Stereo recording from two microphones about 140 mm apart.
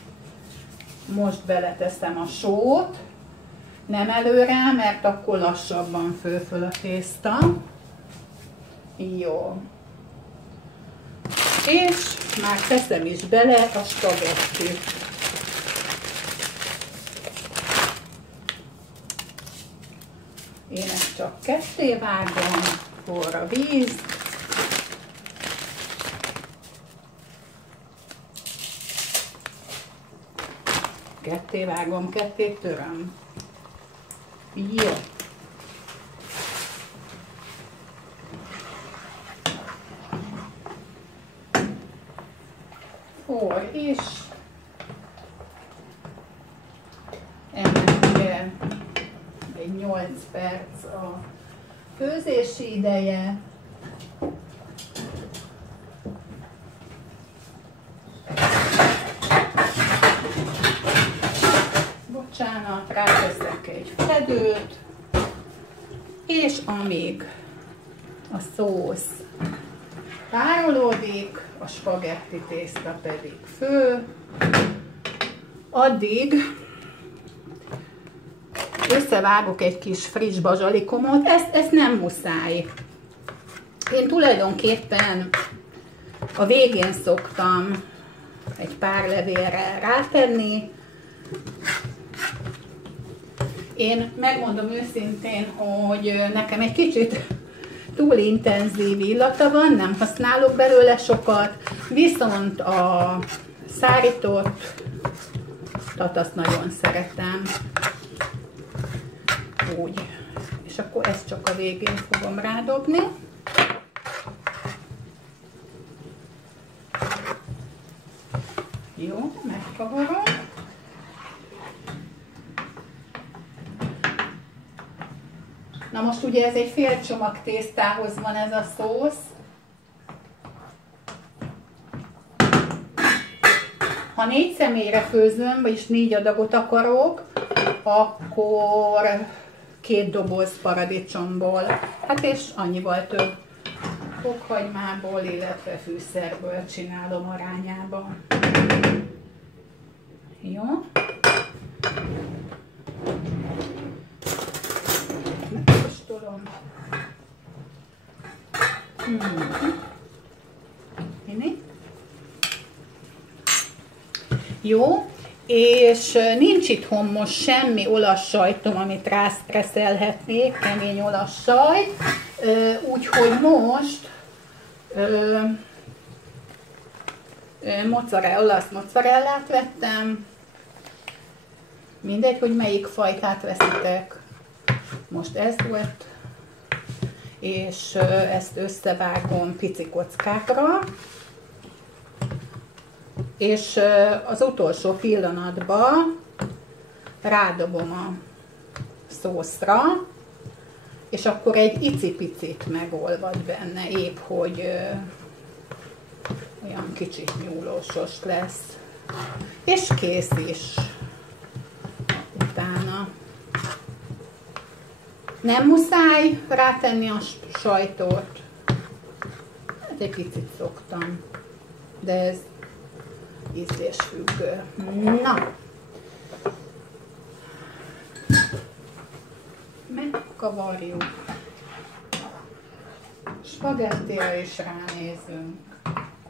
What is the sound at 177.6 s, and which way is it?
Speech, 20° right (ahead or behind).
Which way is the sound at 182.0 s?
25° right (ahead or behind).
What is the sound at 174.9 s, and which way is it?
Speech, 20° right (ahead or behind).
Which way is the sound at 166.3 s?
5° right (ahead or behind).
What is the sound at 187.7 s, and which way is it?
Speech, 25° right (ahead or behind).